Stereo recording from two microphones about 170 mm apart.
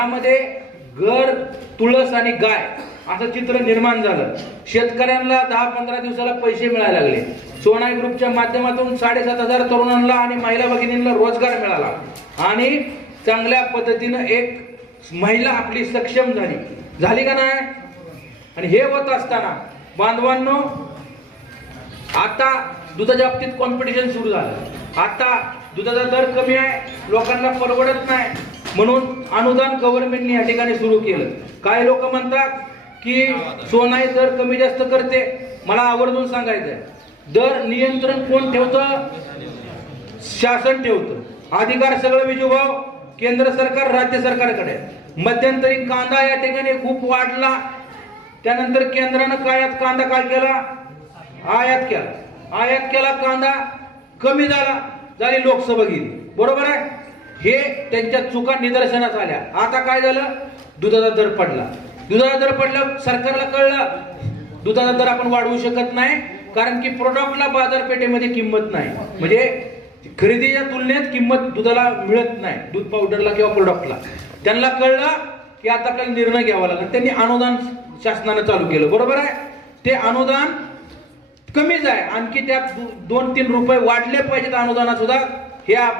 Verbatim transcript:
त्यामध्ये घर, तुळस आणि गाय असं चित्र निर्माण झालं. शेतकऱ्यांना दहा पंधरा दिवसाला पैसे मिळायला लागले. सोनाई ग्रुपच्या माध्यमातून साडेसात हजार तरुणांना आणि महिला भगिनींना रोजगार मिळाला आणि चांगल्या पद्धतीनं एक महिला आपली सक्षम झाली झाली का नाही. आणि हे होत असताना बांधवांनो, आता दुधाच्या बाबतीत कॉम्पिटिशन सुरू झालं. आता दुधाचा दर कमी आहे, लोकांना परवडत नाही, म्हणून अनुदान गव्हर्नमेंटने या ठिकाणी सुरू केलं. काही लोक म्हणतात की सोनाई दर कमी जास्त करते. मला आवर्जून सांगायचंय, दर नियंत्रण कोण ठेवतं? शासन ठेवतं. अधिकार सगळं विजूभाऊ केंद्र सरकार, राज्य सरकारकडे. मध्यंतरी कांदा या ठिकाणी खूप वाढला, त्यानंतर केंद्रानं कायात कांदा काय केला? आयात केला. आयात केला कांदा कमी झाला, झाली लोकसभा गेली. बरोबर आहे, हे त्यांच्या चुका निदर्शनास आल्या. आता काय झालं? दुधाचा दर पडला. दुधाचा दर पडला, सरकारला कळलं दुधाचा दर आपण वाढवू शकत नाही, कारण की प्रोडक्टला बाजारपेठेमध्ये किंमत नाही, म्हणजे खरेदीच्या तुलनेत किंमत दुधाला मिळत नाही, दूध पावडरला किंवा प्रोडक्टला. त्यांना कळलं की आता आपल्याला निर्णय घ्यावा लागेल. त्यांनी अनुदान शासनानं चालू केलं. बरोबर आहे, ते अनुदान कमीच आहे, आणखी त्यात दोन तीन रुपये वाढले पाहिजेत अनुदानात सुद्धा. हे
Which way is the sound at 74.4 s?
90° left.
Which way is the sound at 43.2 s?
90° left.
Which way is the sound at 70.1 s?
90° left.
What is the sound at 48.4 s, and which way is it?
A man's voice, 90° left.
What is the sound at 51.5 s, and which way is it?
A man's voice, 90° left.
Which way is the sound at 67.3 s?
90° left.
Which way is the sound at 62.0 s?
90° left.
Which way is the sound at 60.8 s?
90° left.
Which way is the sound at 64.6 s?
90° left.